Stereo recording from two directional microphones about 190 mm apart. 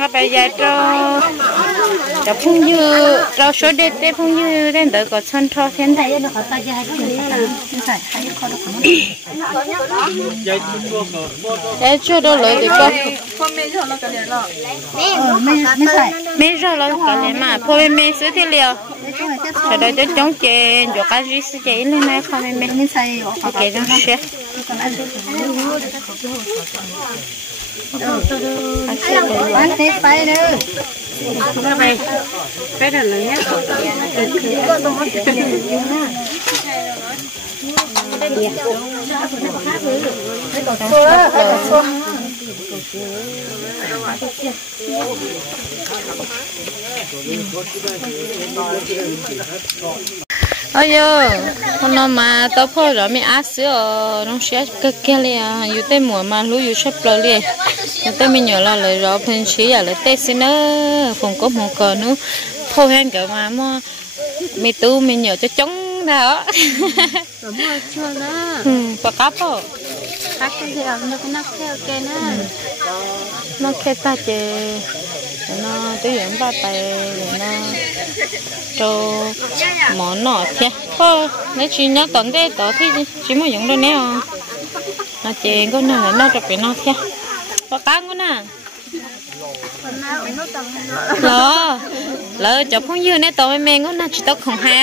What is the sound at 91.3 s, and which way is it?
Speech, 30° right (ahead or behind).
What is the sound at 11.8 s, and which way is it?
Speech, 20° right (ahead or behind).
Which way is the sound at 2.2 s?
20° right (ahead or behind).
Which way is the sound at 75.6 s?
30° right (ahead or behind).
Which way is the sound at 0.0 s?
10° right (ahead or behind).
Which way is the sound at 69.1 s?
35° right (ahead or behind).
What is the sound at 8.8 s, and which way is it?
Speech, 50° right (ahead or behind).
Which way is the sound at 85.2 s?
30° right (ahead or behind).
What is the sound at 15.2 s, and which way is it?
Speech, 35° right (ahead or behind).